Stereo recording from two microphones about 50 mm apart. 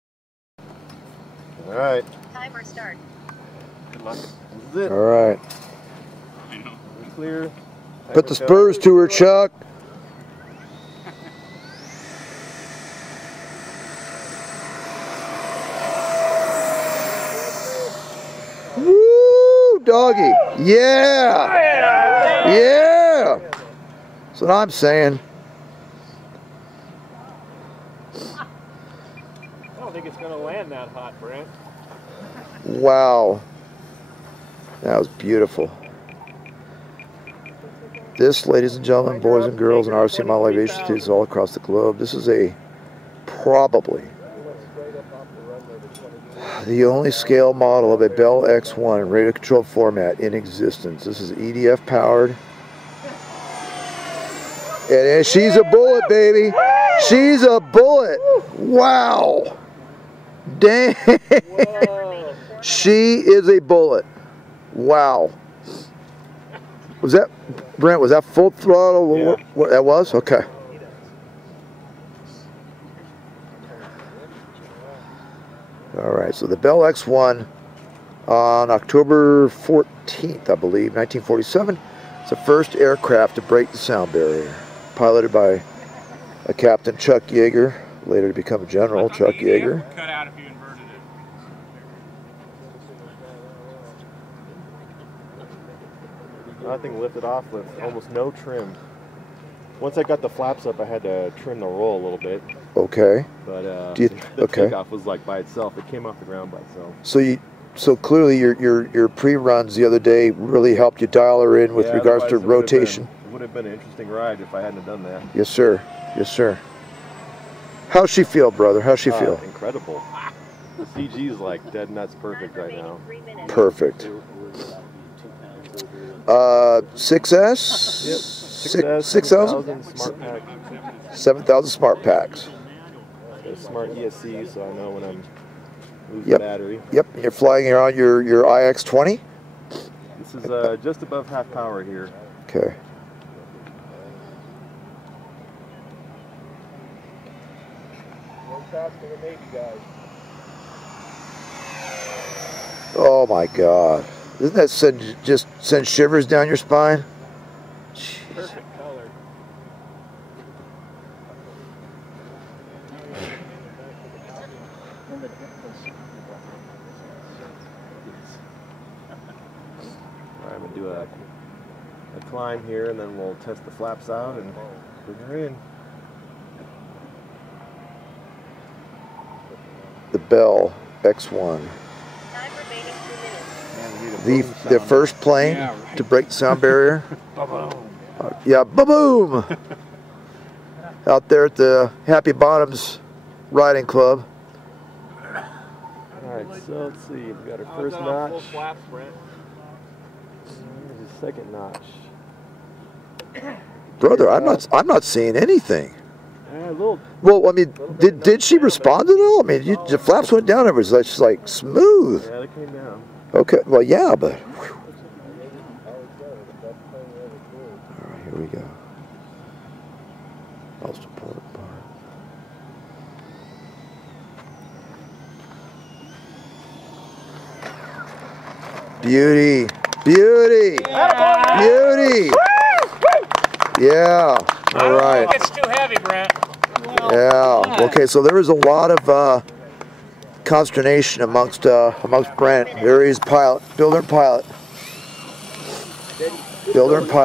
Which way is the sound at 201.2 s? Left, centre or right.
Left.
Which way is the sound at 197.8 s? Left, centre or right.
Centre.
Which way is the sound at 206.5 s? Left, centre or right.
Left.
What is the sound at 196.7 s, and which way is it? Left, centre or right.
Speech, centre.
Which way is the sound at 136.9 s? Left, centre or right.
Centre.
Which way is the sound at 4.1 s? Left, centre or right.
Centre.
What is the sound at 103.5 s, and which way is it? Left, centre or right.
Speech, centre.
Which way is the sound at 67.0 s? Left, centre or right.
Centre.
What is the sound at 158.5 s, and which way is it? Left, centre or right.
Speech, centre.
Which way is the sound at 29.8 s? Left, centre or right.
Centre.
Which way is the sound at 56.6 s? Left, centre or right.
Centre.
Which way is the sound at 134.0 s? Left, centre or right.
Centre.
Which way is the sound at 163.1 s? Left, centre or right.
Right.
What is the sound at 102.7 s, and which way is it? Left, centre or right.
Speech, centre.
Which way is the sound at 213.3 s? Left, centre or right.
Centre.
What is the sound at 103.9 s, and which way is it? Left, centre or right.
Speech, centre.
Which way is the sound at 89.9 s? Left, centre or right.
Centre.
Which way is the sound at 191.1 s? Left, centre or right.
Centre.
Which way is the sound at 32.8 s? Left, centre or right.
Centre.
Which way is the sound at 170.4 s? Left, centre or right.
Left.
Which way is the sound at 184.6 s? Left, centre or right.
Centre.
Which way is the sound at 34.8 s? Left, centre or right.
Centre.